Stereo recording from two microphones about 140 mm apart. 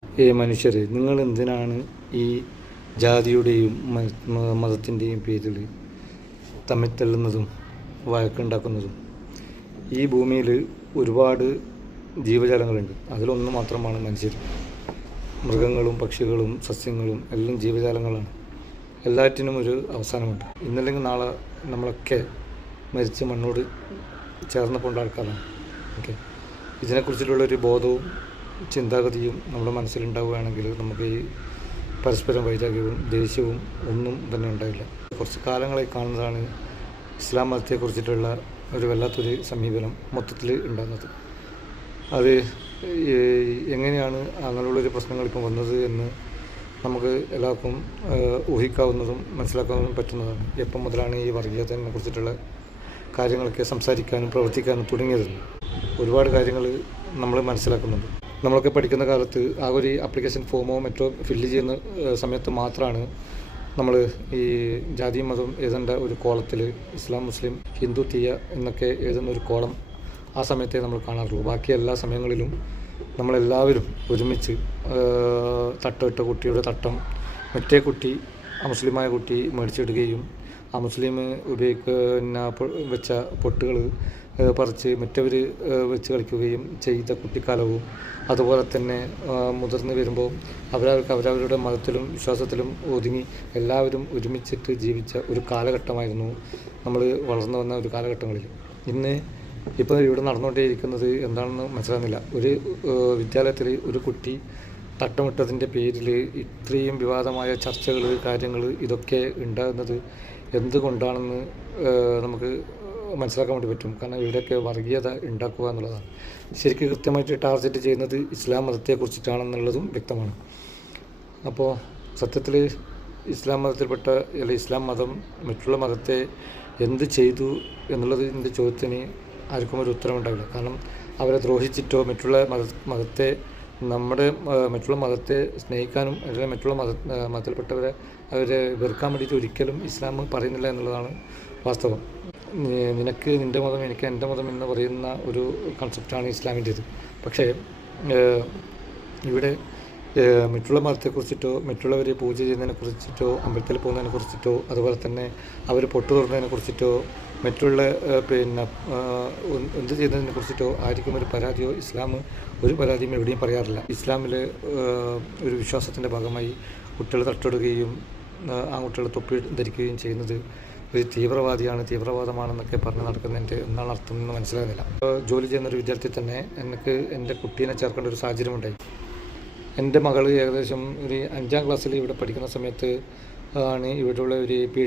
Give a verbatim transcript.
ഏ മനുഷ്യരെ, നിങ്ങൾ എന്തിനാണ് ഈ ജാതിയുടെയും മതത്തിൻ്റെയും പേരിൽ തമ്മിൽ തല്ലുന്നതും വഴക്കുണ്ടാക്കുന്നതും? ഈ ഭൂമിയിൽ ഒരുപാട് ജീവജാലങ്ങളുണ്ട്. അതിലൊന്ന് മാത്രമാണ് മനുഷ്യർ. മൃഗങ്ങളും പക്ഷികളും സസ്യങ്ങളും എല്ലാം ജീവജാലങ്ങളാണ്. എല്ലാറ്റിനും ഒരു അവസാനമുണ്ട്. ഇന്നല്ലെങ്കിൽ നാളെ നമ്മളൊക്കെ മരിച്ച് മണ്ണോട് ചേർന്ന് പോണ്ട ആൾക്കാരാണ്. ഓക്കെ, ഇതിനെക്കുറിച്ചിട്ടുള്ളൊരു ബോധവും ചിന്താഗതിയും നമ്മുടെ മനസ്സിലുണ്ടാവുകയാണെങ്കിൽ നമുക്ക് ഈ പരസ്പരം വൈരാഗ്യവും ദേഷ്യവും ഒന്നും തന്നെ ഉണ്ടാവില്ല. കുറച്ച് കാലങ്ങളായി കാണുന്നതാണ് ഇസ്ലാം മതത്തെക്കുറിച്ചിട്ടുള്ള ഒരു വല്ലാത്തൊരു സമീപനം മൊത്തത്തിൽ ഉണ്ടാകുന്നത്. അത് എങ്ങനെയാണ് അങ്ങനെയുള്ളൊരു പ്രശ്നങ്ങൾ ഇപ്പം വന്നത് എന്ന് നമുക്ക് എല്ലാവർക്കും ഊഹിക്കാവുന്നതും മനസ്സിലാക്കാവുന്നതും പറ്റുന്നതാണ്. എപ്പം മുതലാണ് ഈ വർഗീയതയെ കുറിച്ചിട്ടുള്ള കാര്യങ്ങളൊക്കെ സംസാരിക്കാനും പ്രവർത്തിക്കാനും തുടങ്ങിയത്? ഒരുപാട് കാര്യങ്ങൾ നമ്മൾ മനസ്സിലാക്കുന്നുണ്ട്. നമ്മളൊക്കെ പഠിക്കുന്ന കാലത്ത് ആ ഒരു ആപ്ലിക്കേഷൻ ഫോമോ മറ്റോ ഫില്ല് ചെയ്യുന്ന സമയത്ത് മാത്രമാണ് നമ്മൾ ഈ ജാതി മതം എഴുതേണ്ട ഒരു കോളത്തിൽ ഇസ്ലാം മുസ്ലിം ഹിന്ദു തീയ എന്നൊക്കെ എഴുതുന്ന ഒരു കോളം ആ സമയത്തേ നമ്മൾ കാണാറുള്ളൂ. ബാക്കി എല്ലാ സമയങ്ങളിലും നമ്മളെല്ലാവരും ഒരുമിച്ച് തട്ടമിട്ട കുട്ടിയുടെ തട്ടം മറ്റേ കുട്ടി ആ മുസ്ലിമായ കുട്ടി മേടിച്ചിടുകയും ആ മുസ്ലിം ഉപയോഗിക്കുന്ന വെച്ച പൊട്ടുകൾ പറിച്ച് മറ്റവർ വെച്ച് കളിക്കുകയും ചെയ്ത കുട്ടിക്കാലവും, അതുപോലെ തന്നെ മുതിർന്ന് വരുമ്പോൾ അവരവർക്ക് അവരവരുടെ മതത്തിലും വിശ്വാസത്തിലും ഒതുങ്ങി എല്ലാവരും ഒരുമിച്ചിട്ട് ജീവിച്ച ഒരു കാലഘട്ടമായിരുന്നു നമ്മൾ വളർന്നു വന്ന ഒരു കാലഘട്ടങ്ങളിൽ. ഇന്ന് ഇപ്പോൾ ഇവിടെ നടന്നുകൊണ്ടേയിരിക്കുന്നത് എന്താണെന്ന് മനസ്സിലാകുന്നില്ല. ഒരു വിദ്യാലയത്തിൽ ഒരു കുട്ടി തട്ടമിട്ടതിൻ്റെ പേരിൽ ഇത്രയും വിവാദമായ ചർച്ചകൾ കാര്യങ്ങൾ ഇതൊക്കെ ഉണ്ടാകുന്നത് എന്തുകൊണ്ടാണെന്ന് നമുക്ക് മനസ്സിലാക്കാൻ വേണ്ടി പറ്റും. കാരണം ഇവിടെയൊക്കെ വർഗീയത ഉണ്ടാക്കുക എന്നുള്ളതാണ്. ശരിക്കും കൃത്യമായിട്ട് ടാർഗറ്റ് ചെയ്യുന്നത് ഇസ്ലാം മതത്തെക്കുറിച്ചിട്ടാണെന്നുള്ളതും വ്യക്തമാണ്. അപ്പോൾ സത്യത്തിൽ ഇസ്ലാം മതത്തിൽപ്പെട്ട അല്ല ഇസ്ലാം മതം മറ്റുള്ള മതത്തെ എന്ത് ചെയ്തു എന്നുള്ളതിൻ്റെ ചോദ്യത്തിന് ആർക്കും ഒരു ഉത്തരവുണ്ടാവില്ല. കാരണം അവരെ ദ്രോഹിച്ചിട്ടോ മറ്റുള്ള മത മതത്തെ നമ്മുടെ മറ്റുള്ള മതത്തെ സ്നേഹിക്കാനും അല്ലെങ്കിൽ മറ്റുള്ള മത മതത്തിൽപ്പെട്ടവരെ അവരെ വെറുക്കാൻ വേണ്ടിയിട്ട് ഒരിക്കലും ഇസ്ലാം പറയുന്നില്ല എന്നുള്ളതാണ് വാസ്തവം. നിനക്ക് നിൻ്റെ മതം എനിക്ക് എൻ്റെ മതം എന്ന് പറയുന്ന ഒരു കൺസെപ്റ്റാണ് ഇസ്ലാമിൻ്റേത്. പക്ഷേ ഇവിടെ മറ്റുള്ള മതത്തെക്കുറിച്ചിട്ടോ മറ്റുള്ളവരെ പൂജ ചെയ്യുന്നതിനെ കുറിച്ചിട്ടോ അമ്പലത്തിൽ പോകുന്നതിനെ കുറിച്ചിട്ടോ അതുപോലെ തന്നെ അവർ പൊട്ടു തൊടുന്നതിനെ കുറിച്ചിട്ടോ മറ്റുള്ള പിന്നെ എന്ത് ചെയ്യുന്നതിനെ കുറിച്ചിട്ടോ ആർക്കും ഒരു പരാതിയോ ഇസ്ലാം ഒരു പരാതിയും എവിടെയും പറയാറില്ല. ഇസ്ലാമിൽ ഒരു വിശ്വാസത്തിൻ്റെ ഭാഗമായി കുട്ടികൾ തട്ടിടുകയും ആൺകുട്ടികൾ തൊപ്പി ധരിക്കുകയും ചെയ്യുന്നത് ഒരു തീവ്രവാദിയാണ് തീവ്രവാദമാണെന്നൊക്കെ പറഞ്ഞ് നടക്കുന്നതിൻ്റെ എന്താണ് അർത്ഥം എന്ന് മനസ്സിലാകുന്നില്ല. ജോലി ചെയ്യുന്നൊരു വിദ്യാർത്ഥി തന്നെ എനിക്ക് എൻ്റെ കുട്ടീനെ ചേർക്കേണ്ട ഒരു സാഹചര്യമുണ്ടായി. എൻ്റെ മകൾ ഏകദേശം ഒരു അഞ്ചാം ക്ലാസ്സിൽ ഇവിടെ പഠിക്കുന്ന സമയത്ത് ആണ് ഇവിടെയുള്ള ഒരു പി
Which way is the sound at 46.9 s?
15° left (ahead or behind).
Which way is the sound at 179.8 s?
10° left (ahead or behind).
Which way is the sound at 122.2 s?
15° left (ahead or behind).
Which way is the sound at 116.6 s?
15° left (ahead or behind).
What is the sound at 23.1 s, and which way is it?
Speech, 15° left (ahead or behind).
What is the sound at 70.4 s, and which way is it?
Speech, 15° left (ahead or behind).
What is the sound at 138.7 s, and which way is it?
Speech, 15° left (ahead or behind).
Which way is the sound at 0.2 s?
15° left (ahead or behind).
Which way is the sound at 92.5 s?
10° left (ahead or behind).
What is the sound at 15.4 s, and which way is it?
Speech, 15° left (ahead or behind).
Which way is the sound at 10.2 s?
15° left (ahead or behind).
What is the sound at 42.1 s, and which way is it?
Speech, 15° left (ahead or behind).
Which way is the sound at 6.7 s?
15° left (ahead or behind).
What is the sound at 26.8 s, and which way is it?
A man's voice, 15° left (ahead or behind).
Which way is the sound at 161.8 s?
10° left (ahead or behind).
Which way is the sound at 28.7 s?
10° left (ahead or behind).